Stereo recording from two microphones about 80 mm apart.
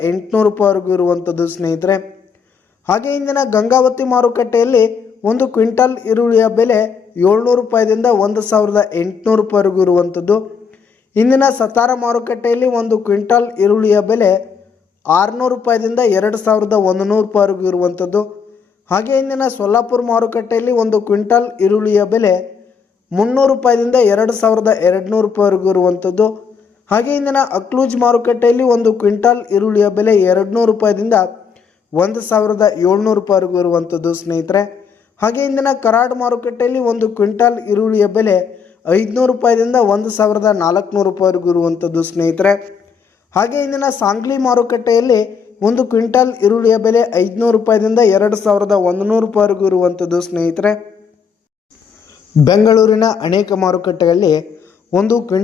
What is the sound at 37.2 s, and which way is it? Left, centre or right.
Speech, left.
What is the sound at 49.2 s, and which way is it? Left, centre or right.
Speech, centre.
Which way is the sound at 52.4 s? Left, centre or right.
Left.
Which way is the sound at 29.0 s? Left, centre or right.
Left.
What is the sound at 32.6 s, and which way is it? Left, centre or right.
A man's voice, left.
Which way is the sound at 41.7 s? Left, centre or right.
Left.